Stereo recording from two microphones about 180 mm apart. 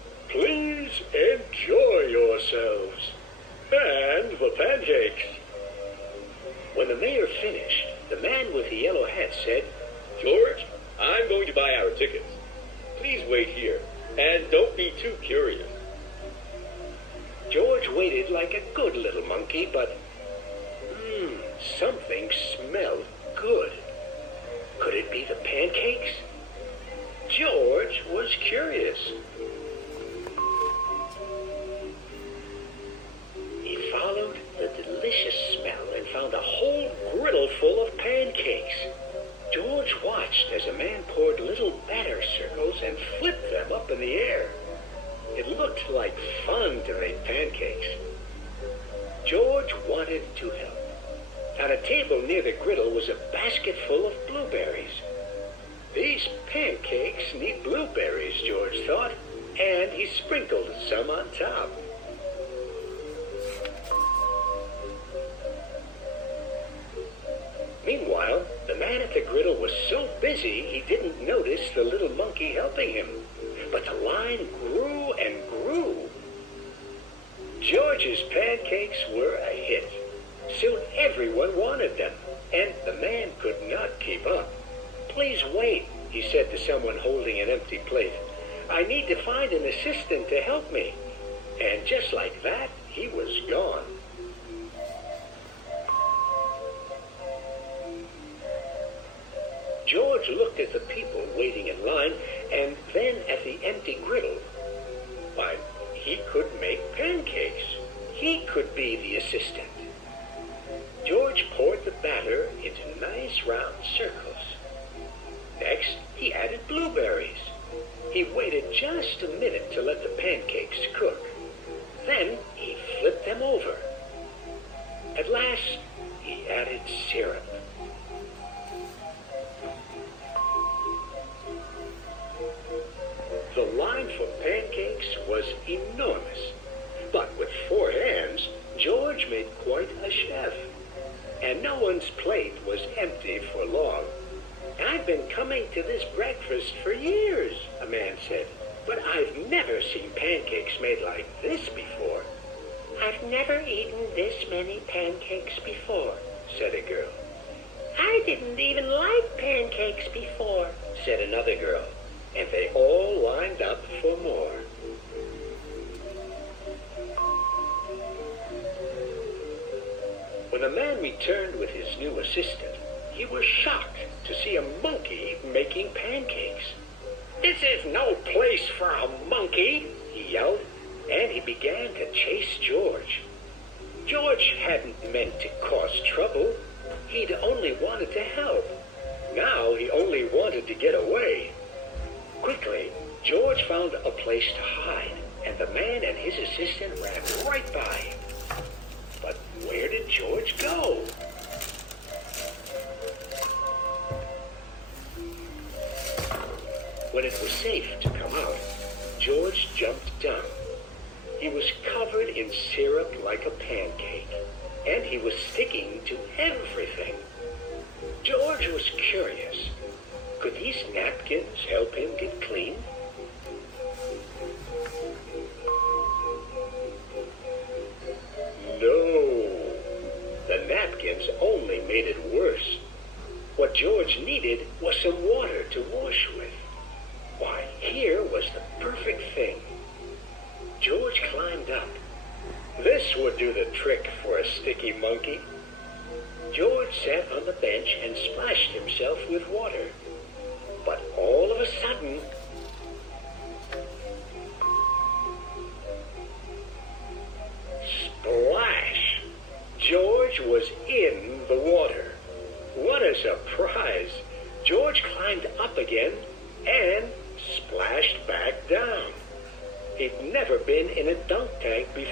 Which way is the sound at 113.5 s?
50° left (ahead or behind).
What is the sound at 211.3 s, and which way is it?
Speech, 50° left (ahead or behind).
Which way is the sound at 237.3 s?
50° left (ahead or behind).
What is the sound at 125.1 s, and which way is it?
Music, 50° left (ahead or behind).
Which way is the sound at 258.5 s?
50° left (ahead or behind).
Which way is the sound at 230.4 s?
50° left (ahead or behind).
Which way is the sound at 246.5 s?
50° left (ahead or behind).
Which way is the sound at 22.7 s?
55° left (ahead or behind).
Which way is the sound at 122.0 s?
50° left (ahead or behind).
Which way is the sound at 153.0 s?
50° left (ahead or behind).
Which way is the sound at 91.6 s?
50° left (ahead or behind).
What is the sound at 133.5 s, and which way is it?
Radio, 50° left (ahead or behind).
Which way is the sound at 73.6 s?
50° left (ahead or behind).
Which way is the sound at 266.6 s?
50° left (ahead or behind).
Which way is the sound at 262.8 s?
50° left (ahead or behind).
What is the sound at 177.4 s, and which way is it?
A woman's voice, 50° left (ahead or behind).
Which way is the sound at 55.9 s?
50° left (ahead or behind).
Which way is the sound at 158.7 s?
50° left (ahead or behind).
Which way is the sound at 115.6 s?
50° left (ahead or behind).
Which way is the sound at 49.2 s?
50° left (ahead or behind).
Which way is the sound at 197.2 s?
45° left (ahead or behind).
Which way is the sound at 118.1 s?
50° left (ahead or behind).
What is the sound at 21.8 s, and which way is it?
Speech, 50° left (ahead or behind).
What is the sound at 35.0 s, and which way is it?
Radio, 55° left (ahead or behind).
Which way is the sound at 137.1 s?
50° left (ahead or behind).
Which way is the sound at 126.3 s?
50° left (ahead or behind).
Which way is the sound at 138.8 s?
50° left (ahead or behind).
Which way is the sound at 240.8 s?
50° left (ahead or behind).